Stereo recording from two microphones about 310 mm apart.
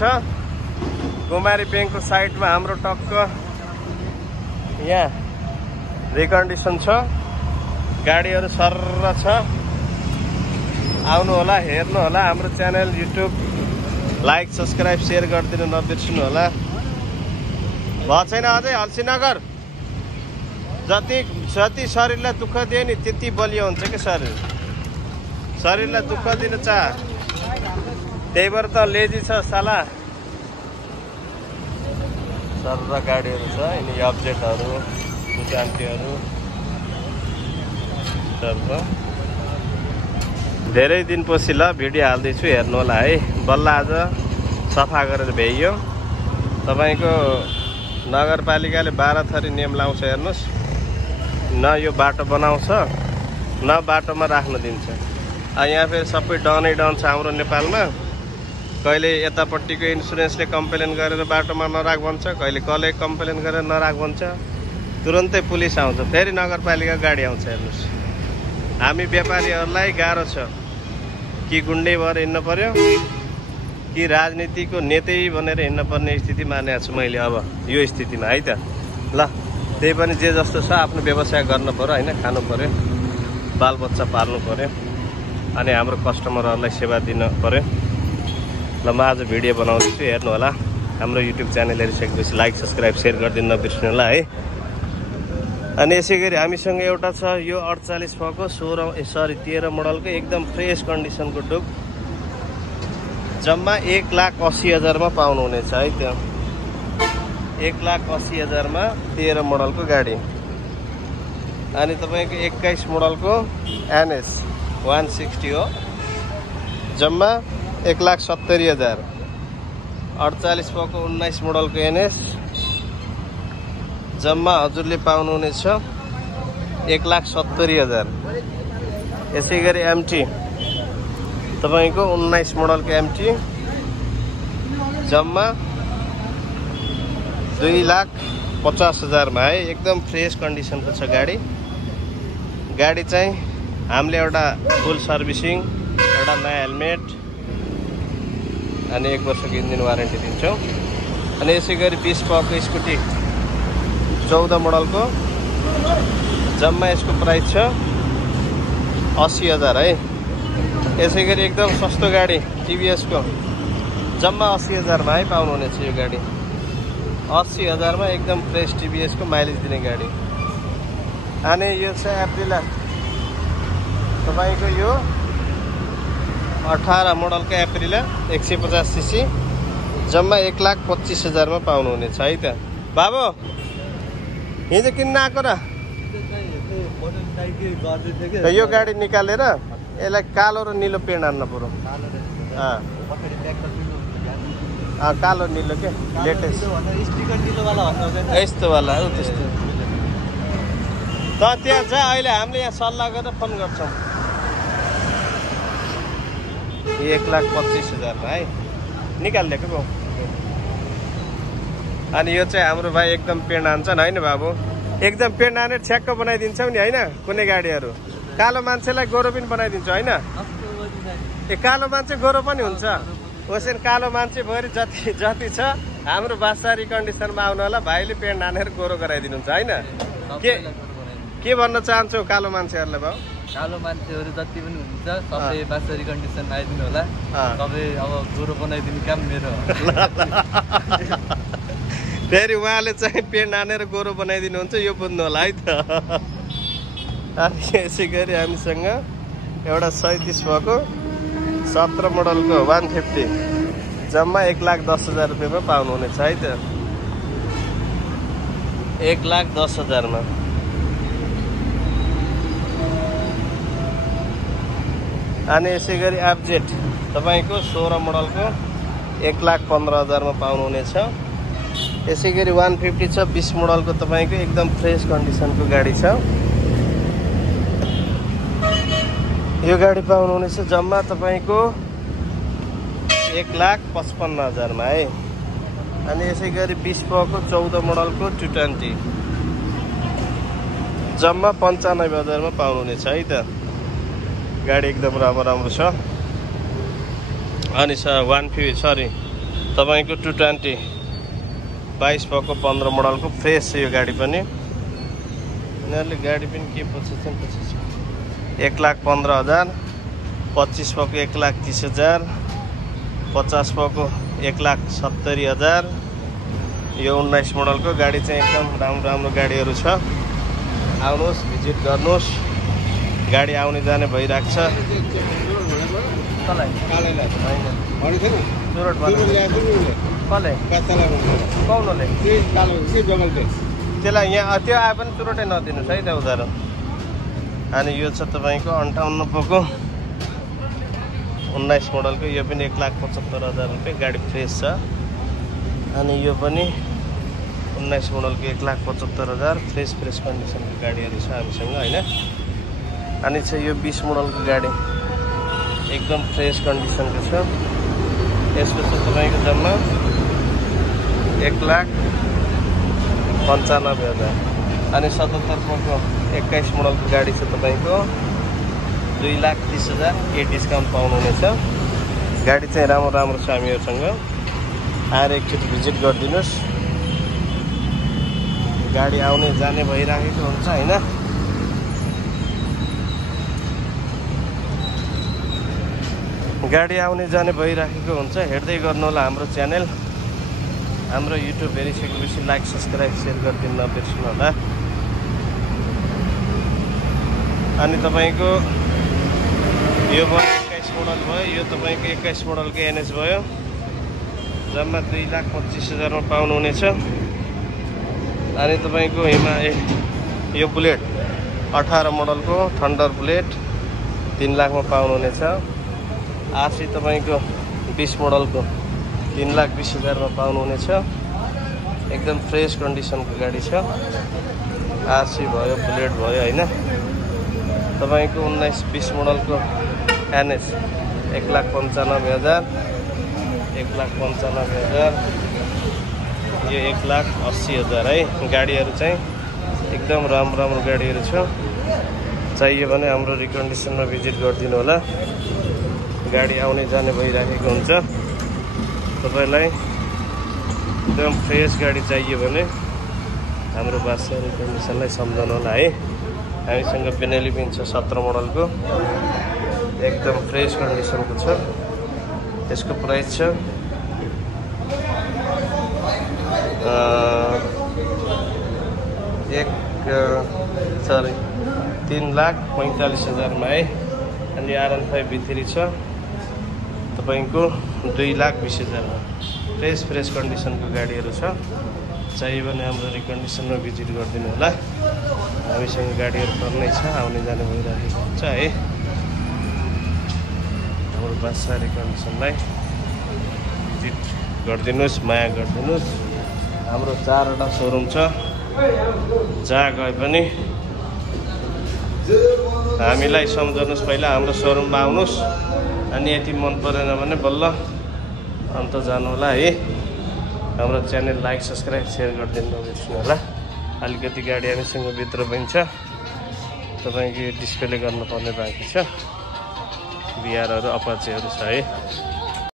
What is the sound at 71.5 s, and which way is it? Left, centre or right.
Speech, centre.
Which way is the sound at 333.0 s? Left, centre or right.
Left.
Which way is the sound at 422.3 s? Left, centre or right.
Centre.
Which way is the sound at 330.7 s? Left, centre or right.
Left.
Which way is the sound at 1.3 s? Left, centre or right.
Centre.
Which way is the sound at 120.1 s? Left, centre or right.
Centre.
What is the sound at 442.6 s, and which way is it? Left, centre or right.
Speech, centre.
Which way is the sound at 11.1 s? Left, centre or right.
Centre.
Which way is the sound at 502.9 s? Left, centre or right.
Centre.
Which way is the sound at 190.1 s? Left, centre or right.
Centre.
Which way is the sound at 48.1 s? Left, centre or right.
Centre.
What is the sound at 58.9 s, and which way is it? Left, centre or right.
Speech, centre.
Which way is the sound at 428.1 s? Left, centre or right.
Centre.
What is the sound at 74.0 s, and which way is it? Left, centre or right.
Speech, centre.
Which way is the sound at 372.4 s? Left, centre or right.
Centre.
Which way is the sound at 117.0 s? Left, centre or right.
Centre.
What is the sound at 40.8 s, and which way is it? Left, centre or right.
Speech, centre.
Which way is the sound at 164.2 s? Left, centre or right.
Centre.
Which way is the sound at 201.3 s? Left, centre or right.
Centre.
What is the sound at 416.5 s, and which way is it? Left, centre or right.
Speech, centre.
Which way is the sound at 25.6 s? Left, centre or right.
Centre.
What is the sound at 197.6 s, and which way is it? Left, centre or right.
Speech, centre.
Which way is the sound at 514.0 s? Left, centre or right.
Centre.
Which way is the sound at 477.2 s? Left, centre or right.
Centre.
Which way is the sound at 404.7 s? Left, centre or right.
Centre.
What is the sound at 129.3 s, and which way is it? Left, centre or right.
Speech, centre.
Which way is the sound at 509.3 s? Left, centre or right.
Centre.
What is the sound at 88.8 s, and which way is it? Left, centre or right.
Speech, centre.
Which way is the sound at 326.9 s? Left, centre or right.
Left.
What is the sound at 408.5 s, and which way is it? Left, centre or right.
Speech, centre.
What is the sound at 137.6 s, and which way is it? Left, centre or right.
Speech, centre.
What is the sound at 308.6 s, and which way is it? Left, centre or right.
Speech, centre.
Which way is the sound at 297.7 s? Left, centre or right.
Centre.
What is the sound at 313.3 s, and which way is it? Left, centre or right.
Speech, centre.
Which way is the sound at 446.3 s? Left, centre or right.
Centre.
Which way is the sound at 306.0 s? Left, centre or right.
Centre.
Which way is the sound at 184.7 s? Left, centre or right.
Centre.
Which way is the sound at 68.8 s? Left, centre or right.
Centre.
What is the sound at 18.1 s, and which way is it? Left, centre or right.
Speech, centre.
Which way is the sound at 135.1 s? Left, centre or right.
Centre.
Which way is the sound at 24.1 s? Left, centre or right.
Centre.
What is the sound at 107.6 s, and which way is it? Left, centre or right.
Speech, centre.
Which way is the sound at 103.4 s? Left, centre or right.
Centre.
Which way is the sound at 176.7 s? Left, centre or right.
Centre.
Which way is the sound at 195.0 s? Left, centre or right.
Centre.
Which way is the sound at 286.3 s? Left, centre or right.
Centre.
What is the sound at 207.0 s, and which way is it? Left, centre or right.
Speech, centre.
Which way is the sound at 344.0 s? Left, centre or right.
Centre.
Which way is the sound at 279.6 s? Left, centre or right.
Centre.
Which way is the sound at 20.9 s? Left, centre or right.
Centre.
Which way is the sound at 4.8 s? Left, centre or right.
Centre.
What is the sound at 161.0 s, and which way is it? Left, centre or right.
Speech, centre.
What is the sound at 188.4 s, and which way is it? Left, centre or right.
Speech, centre.